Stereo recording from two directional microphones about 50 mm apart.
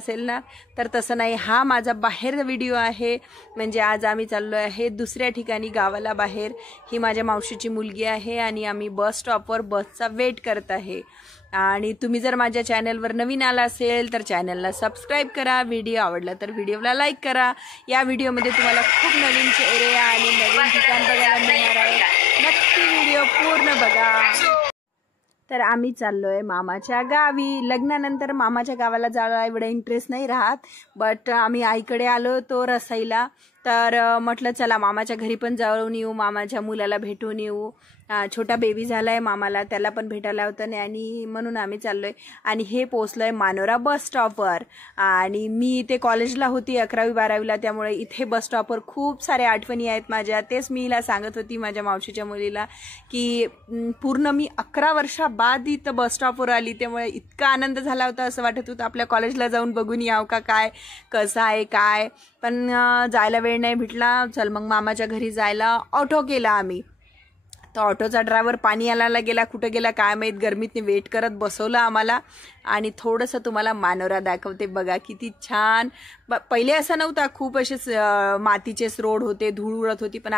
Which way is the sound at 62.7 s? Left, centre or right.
Left.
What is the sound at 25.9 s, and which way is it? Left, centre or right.
A woman's voice, left.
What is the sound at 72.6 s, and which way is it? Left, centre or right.
A woman's voice, centre.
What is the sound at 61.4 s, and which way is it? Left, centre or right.
Speech, centre.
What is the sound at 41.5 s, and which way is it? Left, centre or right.
A woman's voice, left.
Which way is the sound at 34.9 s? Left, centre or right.
Left.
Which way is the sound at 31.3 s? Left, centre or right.
Left.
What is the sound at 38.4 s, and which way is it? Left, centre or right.
Speech, left.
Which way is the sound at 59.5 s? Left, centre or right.
Centre.